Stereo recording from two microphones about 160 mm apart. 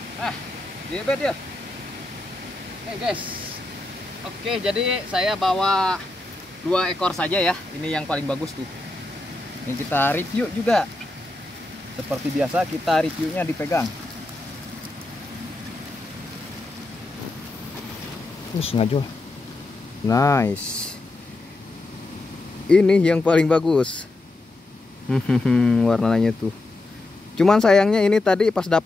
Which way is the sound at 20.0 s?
20° left (ahead or behind).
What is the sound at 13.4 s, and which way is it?
Speech, 15° left (ahead or behind).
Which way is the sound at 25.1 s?
5° left (ahead or behind).